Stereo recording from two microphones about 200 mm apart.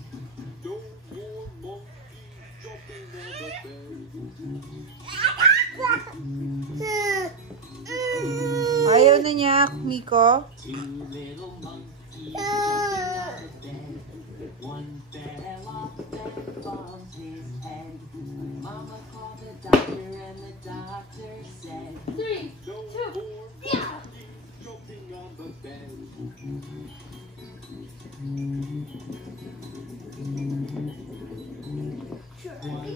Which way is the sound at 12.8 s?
15° right (ahead or behind).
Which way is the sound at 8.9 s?
30° right (ahead or behind).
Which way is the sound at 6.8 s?
15° right (ahead or behind).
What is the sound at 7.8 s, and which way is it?
Baby cry, 15° right (ahead or behind).